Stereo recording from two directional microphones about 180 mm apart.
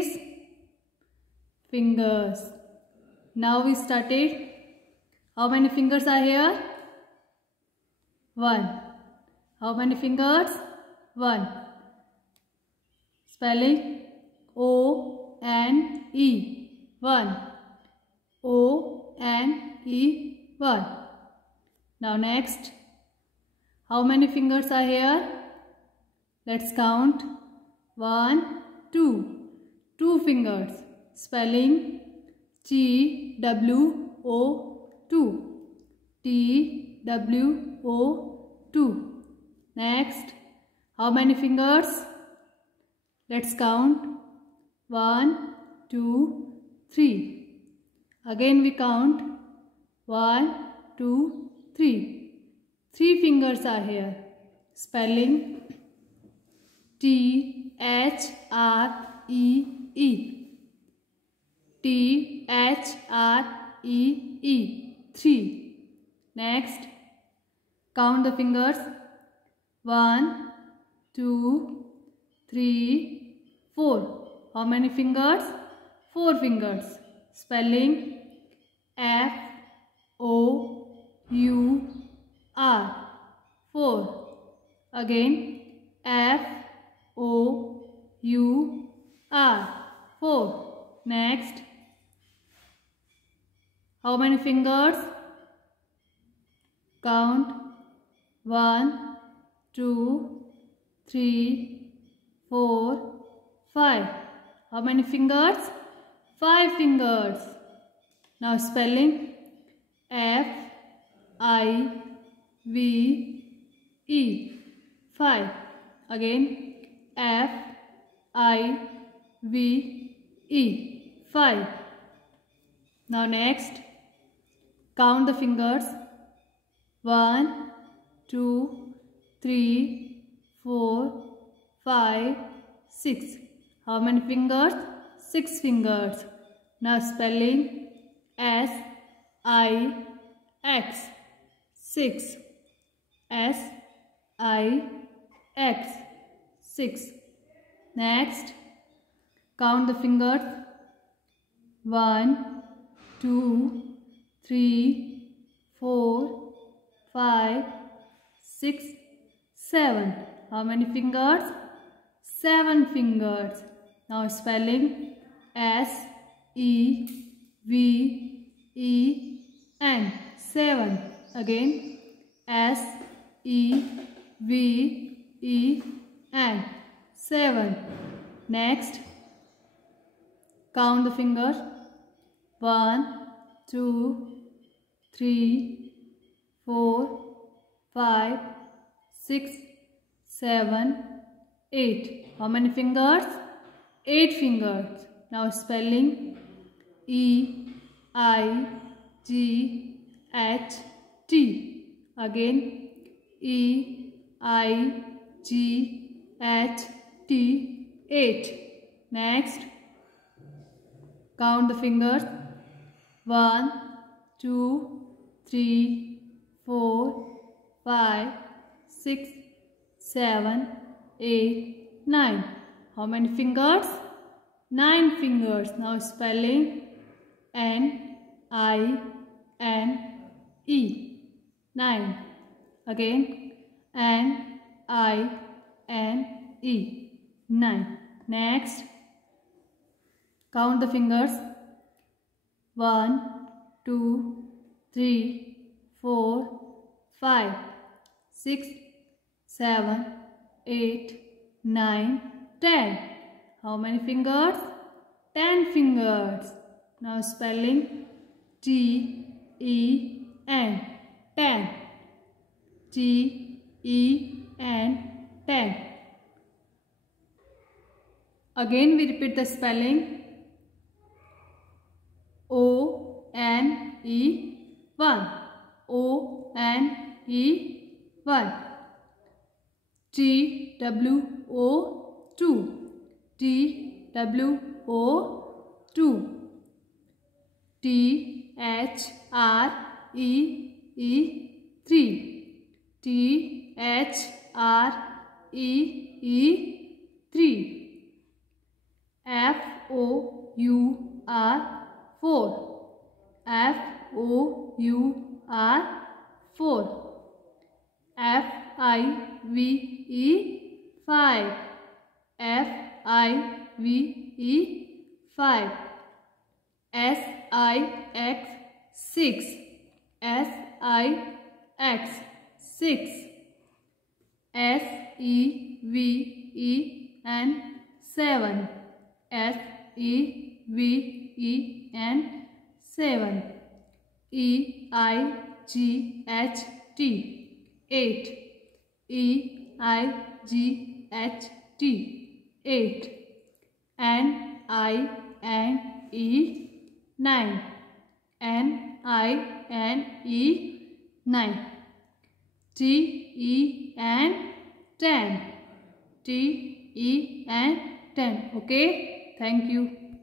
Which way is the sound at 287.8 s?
30° left (ahead or behind).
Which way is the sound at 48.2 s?
35° left (ahead or behind).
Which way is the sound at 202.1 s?
35° left (ahead or behind).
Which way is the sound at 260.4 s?
35° left (ahead or behind).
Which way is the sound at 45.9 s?
30° left (ahead or behind).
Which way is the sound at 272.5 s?
30° left (ahead or behind).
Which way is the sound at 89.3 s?
35° left (ahead or behind).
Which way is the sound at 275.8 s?
30° left (ahead or behind).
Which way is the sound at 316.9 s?
30° left (ahead or behind).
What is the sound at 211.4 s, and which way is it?
A woman's voice, 35° left (ahead or behind).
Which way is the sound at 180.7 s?
35° left (ahead or behind).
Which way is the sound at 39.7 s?
35° left (ahead or behind).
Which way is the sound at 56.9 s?
35° left (ahead or behind).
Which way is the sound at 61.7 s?
35° left (ahead or behind).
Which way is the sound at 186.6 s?
30° left (ahead or behind).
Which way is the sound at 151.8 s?
30° left (ahead or behind).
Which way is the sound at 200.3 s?
35° left (ahead or behind).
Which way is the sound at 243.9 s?
30° left (ahead or behind).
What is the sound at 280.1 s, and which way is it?
A woman's voice, 30° left (ahead or behind).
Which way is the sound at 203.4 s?
35° left (ahead or behind).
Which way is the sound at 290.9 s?
30° left (ahead or behind).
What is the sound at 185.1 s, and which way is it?
A woman's voice, 30° left (ahead or behind).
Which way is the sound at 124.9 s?
35° left (ahead or behind).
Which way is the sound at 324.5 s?
30° left (ahead or behind).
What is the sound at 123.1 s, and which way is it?
A woman's voice, 35° left (ahead or behind).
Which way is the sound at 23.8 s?
30° left (ahead or behind).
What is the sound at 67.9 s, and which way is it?
A woman's voice, 30° left (ahead or behind).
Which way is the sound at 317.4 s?
30° left (ahead or behind).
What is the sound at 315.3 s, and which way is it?
A woman's voice, 30° left (ahead or behind).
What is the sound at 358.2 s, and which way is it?
A woman's voice, 30° left (ahead or behind).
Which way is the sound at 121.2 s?
35° left (ahead or behind).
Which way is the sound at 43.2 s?
35° left (ahead or behind).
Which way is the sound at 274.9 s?
30° left (ahead or behind).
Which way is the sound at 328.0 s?
30° left (ahead or behind).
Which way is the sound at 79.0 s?
35° left (ahead or behind).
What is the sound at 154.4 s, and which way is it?
A woman's voice, 30° left (ahead or behind).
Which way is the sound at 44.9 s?
30° left (ahead or behind).